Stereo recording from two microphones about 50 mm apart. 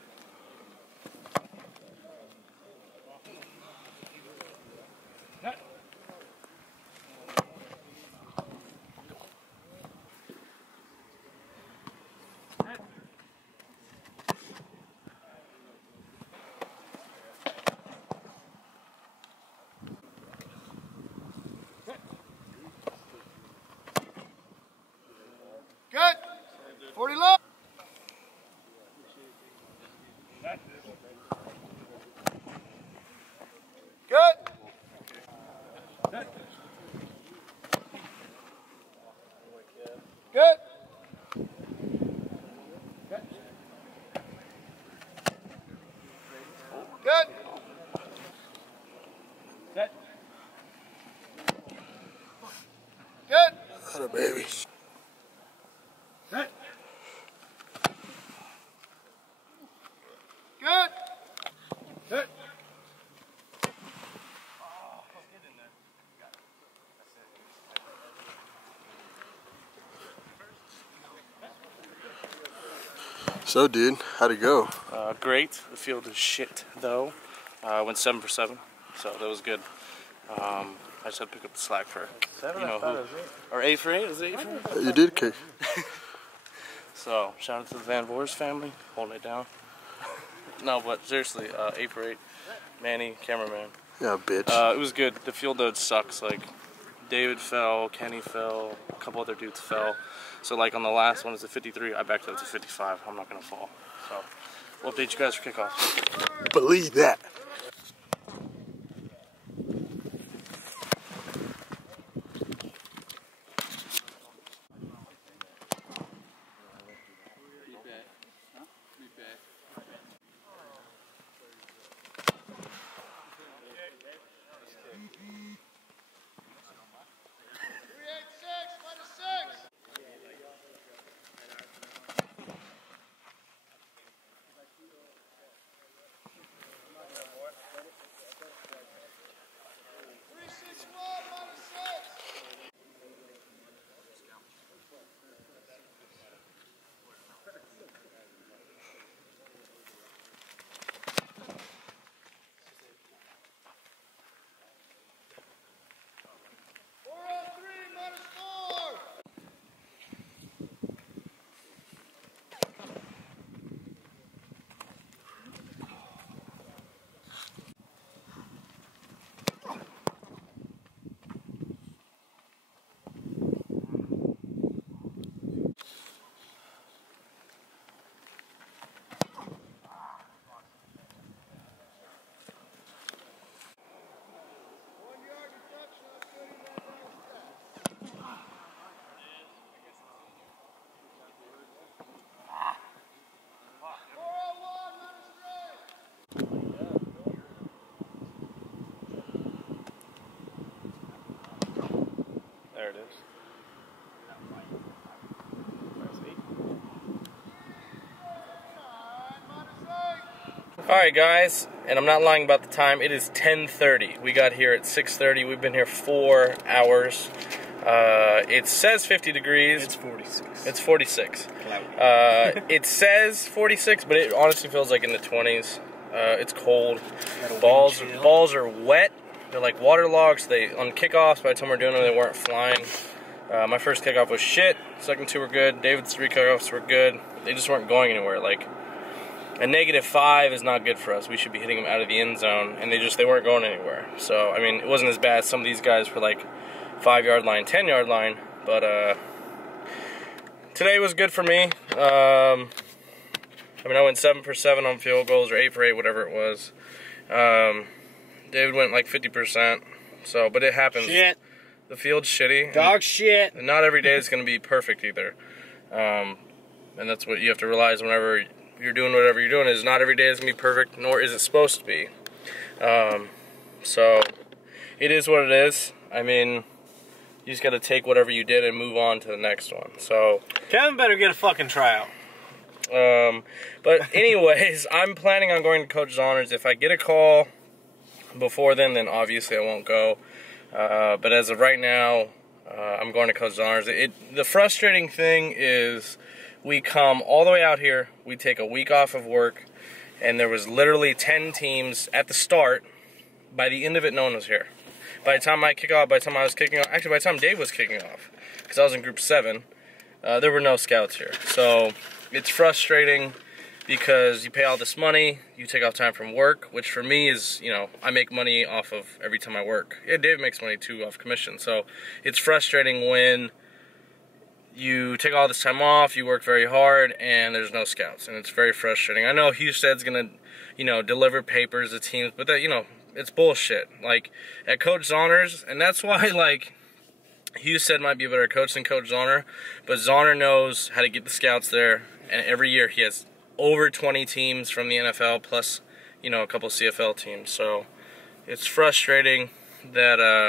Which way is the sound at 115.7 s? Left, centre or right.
Centre.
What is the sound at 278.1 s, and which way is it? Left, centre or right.
Speech, centre.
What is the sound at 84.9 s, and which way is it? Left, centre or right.
Speech, centre.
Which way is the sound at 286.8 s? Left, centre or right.
Right.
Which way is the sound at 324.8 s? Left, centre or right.
Centre.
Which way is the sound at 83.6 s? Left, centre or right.
Left.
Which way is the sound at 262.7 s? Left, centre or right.
Right.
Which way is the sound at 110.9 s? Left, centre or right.
Left.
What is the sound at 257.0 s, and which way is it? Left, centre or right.
Speech, centre.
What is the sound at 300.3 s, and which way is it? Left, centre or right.
Speech, centre.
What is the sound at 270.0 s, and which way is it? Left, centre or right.
Speech, centre.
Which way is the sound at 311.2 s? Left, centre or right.
Centre.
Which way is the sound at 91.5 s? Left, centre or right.
Centre.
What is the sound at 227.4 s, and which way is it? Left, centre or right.
Speech, right.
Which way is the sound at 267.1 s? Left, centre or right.
Centre.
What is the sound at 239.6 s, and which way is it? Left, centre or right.
Speech, centre.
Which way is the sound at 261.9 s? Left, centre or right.
Centre.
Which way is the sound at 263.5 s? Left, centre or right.
Centre.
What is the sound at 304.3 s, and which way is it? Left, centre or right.
Speech, centre.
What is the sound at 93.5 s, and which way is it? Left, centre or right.
Speech, centre.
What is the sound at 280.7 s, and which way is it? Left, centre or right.
Speech, right.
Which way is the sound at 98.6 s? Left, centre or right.
Right.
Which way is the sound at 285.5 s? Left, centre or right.
Right.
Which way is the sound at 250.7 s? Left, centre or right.
Centre.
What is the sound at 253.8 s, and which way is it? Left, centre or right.
Speech, centre.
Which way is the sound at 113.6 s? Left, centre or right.
Centre.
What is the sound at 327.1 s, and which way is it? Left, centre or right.
Speech, centre.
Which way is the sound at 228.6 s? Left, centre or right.
Centre.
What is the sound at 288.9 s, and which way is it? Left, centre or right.
Speech, centre.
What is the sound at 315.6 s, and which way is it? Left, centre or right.
Speech, centre.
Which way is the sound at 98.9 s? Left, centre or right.
Centre.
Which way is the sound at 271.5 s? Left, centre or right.
Centre.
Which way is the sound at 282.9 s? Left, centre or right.
Centre.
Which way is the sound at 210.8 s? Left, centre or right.
Centre.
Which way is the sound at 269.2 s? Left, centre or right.
Centre.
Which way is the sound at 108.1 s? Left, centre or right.
Centre.